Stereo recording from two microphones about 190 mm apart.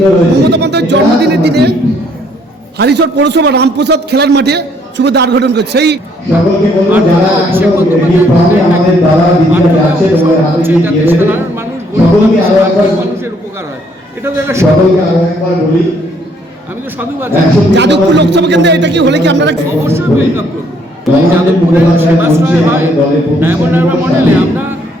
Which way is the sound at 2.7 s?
60° right (ahead or behind).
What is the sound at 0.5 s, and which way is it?
A man's voice, 60° right (ahead or behind).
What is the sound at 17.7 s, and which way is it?
A man's voice, 65° right (ahead or behind).